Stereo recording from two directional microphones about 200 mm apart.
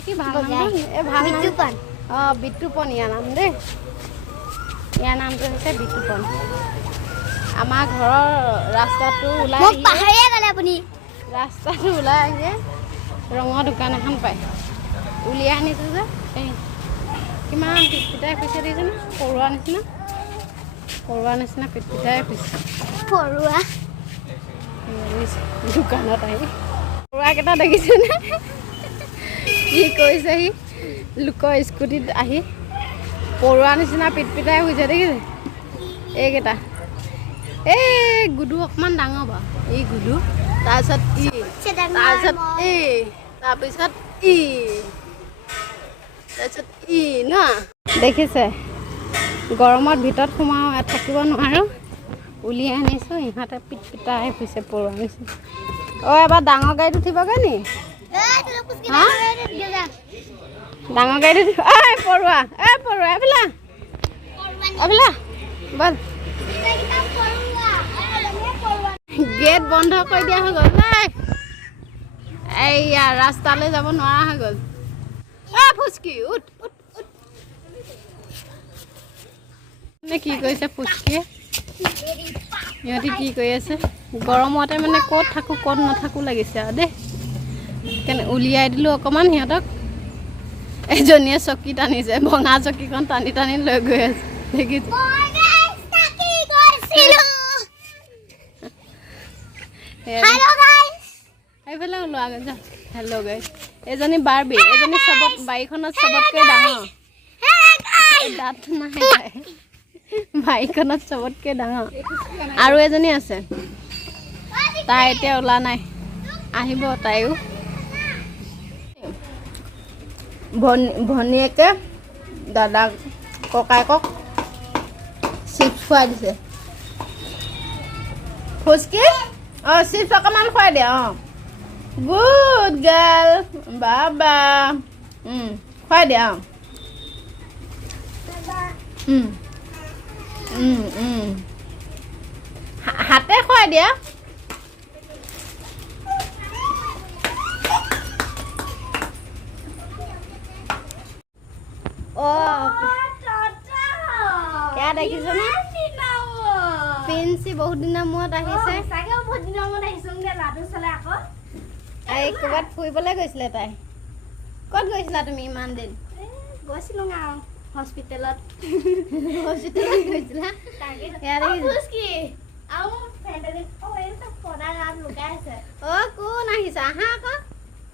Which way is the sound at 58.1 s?
65° left (ahead or behind).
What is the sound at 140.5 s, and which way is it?
Speech, 5° right (ahead or behind).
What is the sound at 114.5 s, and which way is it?
A child's voice, centre (ahead or behind).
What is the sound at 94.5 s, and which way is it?
A child's voice, centre (ahead or behind).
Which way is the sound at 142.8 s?
10° right (ahead or behind).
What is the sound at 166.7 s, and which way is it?
A woman's voice, 40° left (ahead or behind).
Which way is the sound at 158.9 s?
35° left (ahead or behind).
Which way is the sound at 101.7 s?
5° left (ahead or behind).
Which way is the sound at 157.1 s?
5° left (ahead or behind).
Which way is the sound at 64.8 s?
15° left (ahead or behind).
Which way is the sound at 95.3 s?
10° right (ahead or behind).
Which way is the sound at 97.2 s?
55° left (ahead or behind).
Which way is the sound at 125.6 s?
15° right (ahead or behind).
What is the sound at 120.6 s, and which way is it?
Speech, 10° right (ahead or behind).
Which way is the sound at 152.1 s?
5° left (ahead or behind).